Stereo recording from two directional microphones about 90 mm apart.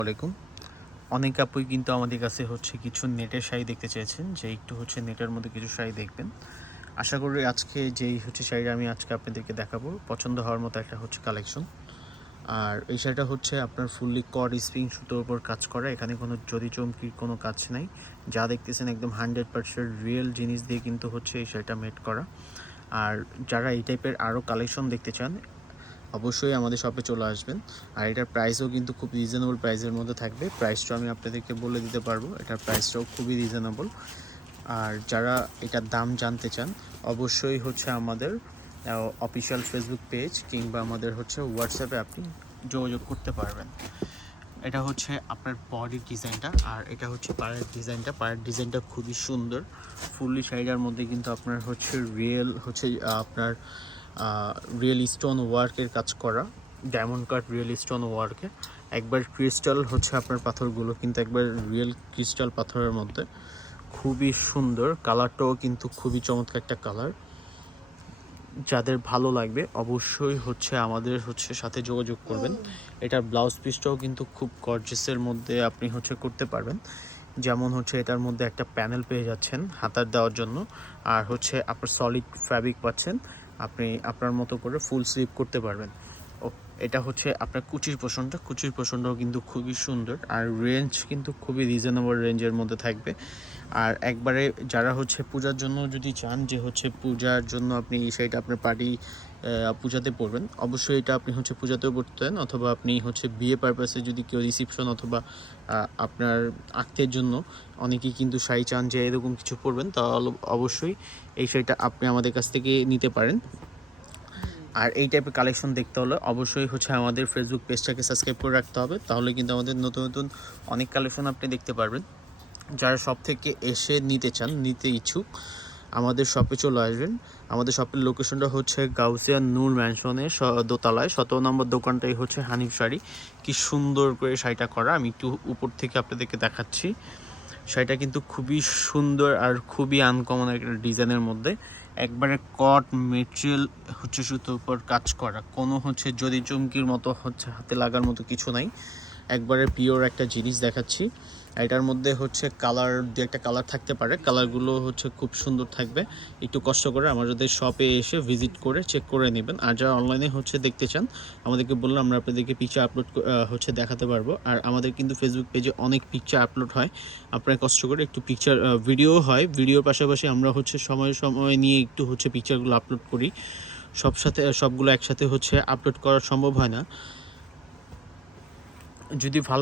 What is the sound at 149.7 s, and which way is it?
Speech, 65° right (ahead or behind).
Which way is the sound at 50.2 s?
20° right (ahead or behind).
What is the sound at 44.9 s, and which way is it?
Speech, centre (ahead or behind).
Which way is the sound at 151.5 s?
45° right (ahead or behind).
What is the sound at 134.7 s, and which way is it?
Speech, 5° right (ahead or behind).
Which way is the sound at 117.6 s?
40° right (ahead or behind).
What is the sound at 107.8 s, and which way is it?
Speech, 60° right (ahead or behind).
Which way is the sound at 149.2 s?
50° right (ahead or behind).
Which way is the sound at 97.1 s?
50° right (ahead or behind).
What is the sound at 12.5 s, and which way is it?
Speech, 60° right (ahead or behind).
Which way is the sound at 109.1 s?
20° right (ahead or behind).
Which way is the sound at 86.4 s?
10° right (ahead or behind).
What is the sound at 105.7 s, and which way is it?
Speech, 65° right (ahead or behind).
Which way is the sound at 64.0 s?
25° right (ahead or behind).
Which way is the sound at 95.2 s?
40° right (ahead or behind).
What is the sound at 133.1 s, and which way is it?
Speech, 5° right (ahead or behind).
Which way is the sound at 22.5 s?
20° right (ahead or behind).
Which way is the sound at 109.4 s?
10° right (ahead or behind).